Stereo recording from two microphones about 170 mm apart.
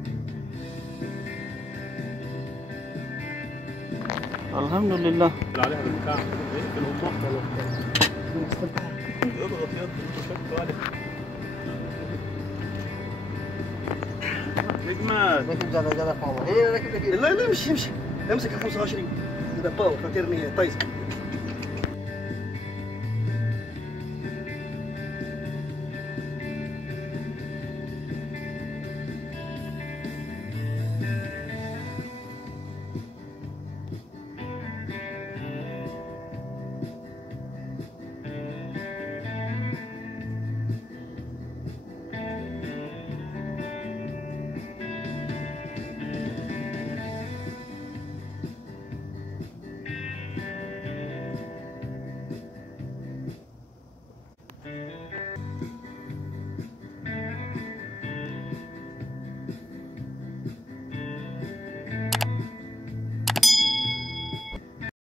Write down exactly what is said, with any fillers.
الحمد لله. عليها بالبتاع في الوضوح ولا اضغط يد وشد عليه. نجمات. راكب زاد زاد فوق. هي راكب لك. لا لا مشي مشي. امسك ال خمسة وعشرين. زاد باور فاترني طايز.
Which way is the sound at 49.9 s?
40° left (ahead or behind).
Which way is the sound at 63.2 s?
Centre (ahead or behind).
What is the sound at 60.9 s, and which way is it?
Music, 45° left (ahead or behind).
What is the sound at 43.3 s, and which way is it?
Music, 45° left (ahead or behind).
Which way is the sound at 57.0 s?
40° left (ahead or behind).